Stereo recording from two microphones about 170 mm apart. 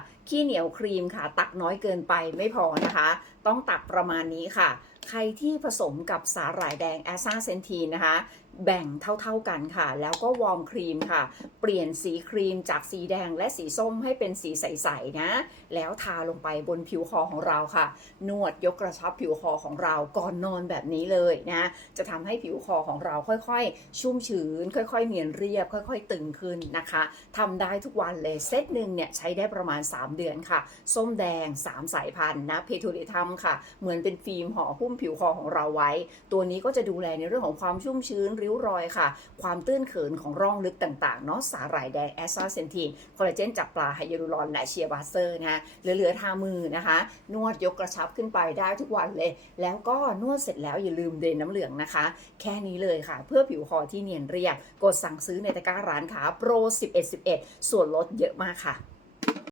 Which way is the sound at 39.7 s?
15° left (ahead or behind).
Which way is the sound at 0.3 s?
15° left (ahead or behind).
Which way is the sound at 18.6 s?
20° left (ahead or behind).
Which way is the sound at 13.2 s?
15° left (ahead or behind).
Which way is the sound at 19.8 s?
15° left (ahead or behind).